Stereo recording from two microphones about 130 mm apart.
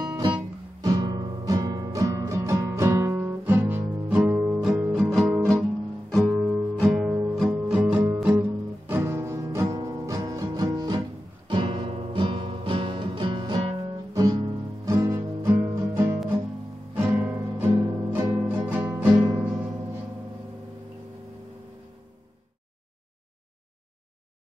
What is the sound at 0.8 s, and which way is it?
Music, 30° right (ahead or behind).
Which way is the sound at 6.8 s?
5° right (ahead or behind).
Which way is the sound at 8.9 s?
20° right (ahead or behind).